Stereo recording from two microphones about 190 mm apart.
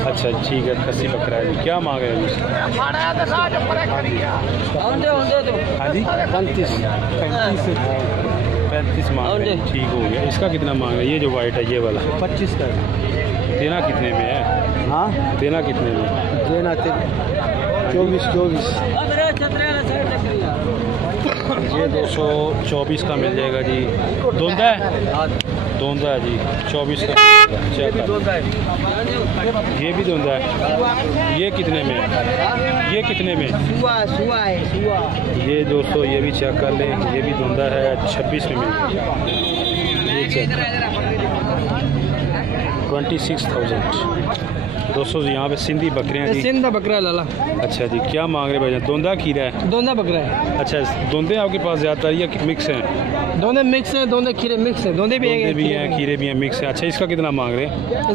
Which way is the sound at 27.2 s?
45° right (ahead or behind).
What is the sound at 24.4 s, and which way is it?
Speech, 5° left (ahead or behind).